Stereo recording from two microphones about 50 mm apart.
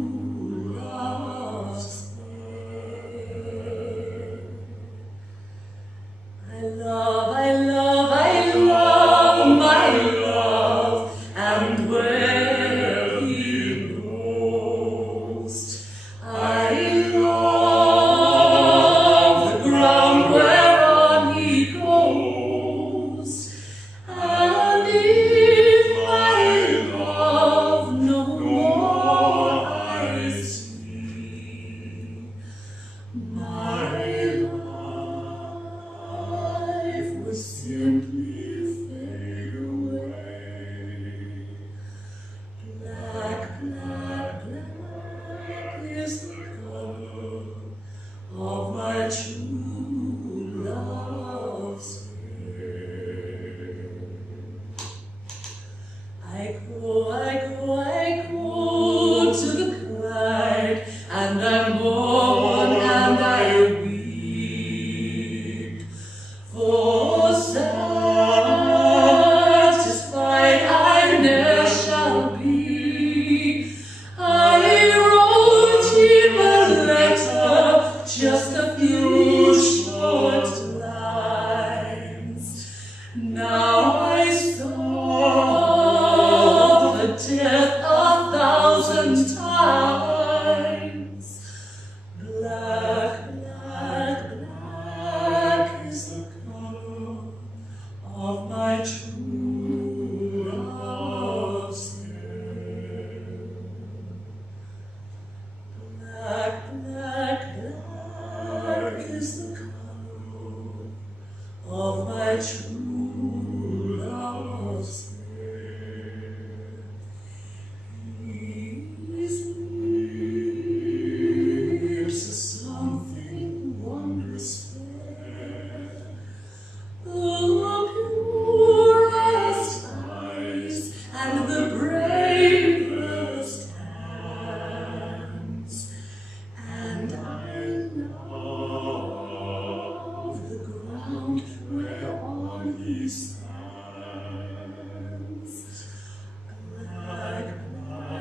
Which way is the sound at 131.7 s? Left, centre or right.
Centre.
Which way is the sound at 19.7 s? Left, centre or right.
Centre.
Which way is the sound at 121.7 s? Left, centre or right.
Centre.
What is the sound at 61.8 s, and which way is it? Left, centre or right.
Music, centre.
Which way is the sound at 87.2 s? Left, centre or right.
Centre.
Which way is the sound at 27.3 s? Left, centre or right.
Right.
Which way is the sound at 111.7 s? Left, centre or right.
Centre.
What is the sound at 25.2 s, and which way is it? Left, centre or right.
Singing, centre.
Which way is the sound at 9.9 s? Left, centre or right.
Centre.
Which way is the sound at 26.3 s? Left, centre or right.
Centre.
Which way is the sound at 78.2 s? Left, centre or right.
Centre.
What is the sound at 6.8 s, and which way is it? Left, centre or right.
Music, centre.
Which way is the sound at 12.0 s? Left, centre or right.
Centre.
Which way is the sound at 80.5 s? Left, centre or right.
Centre.